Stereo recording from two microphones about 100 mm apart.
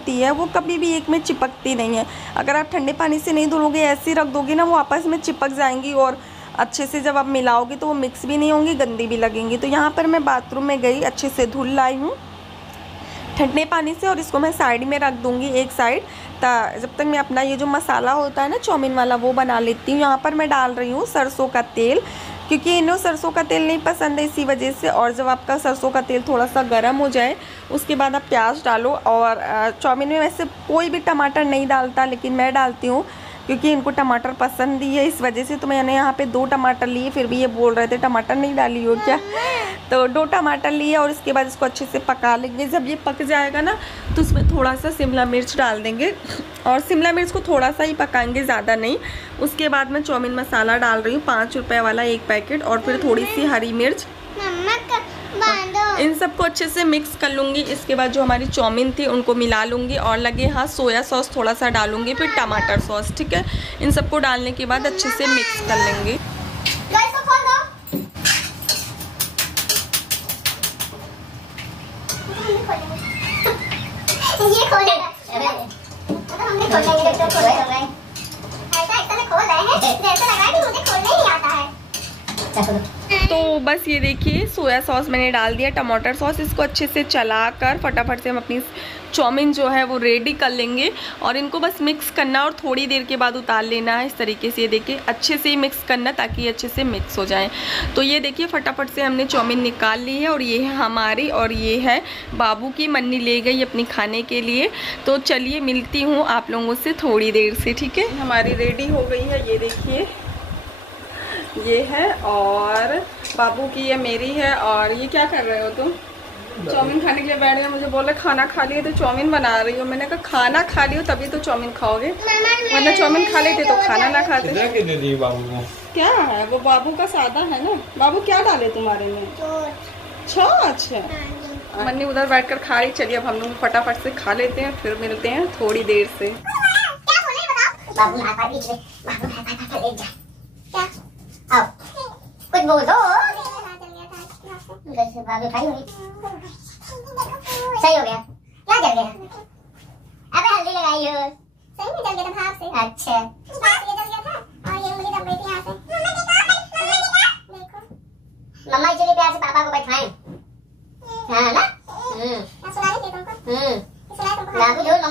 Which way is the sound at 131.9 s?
10° right (ahead or behind).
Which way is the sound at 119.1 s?
Centre (ahead or behind).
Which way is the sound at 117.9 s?
15° left (ahead or behind).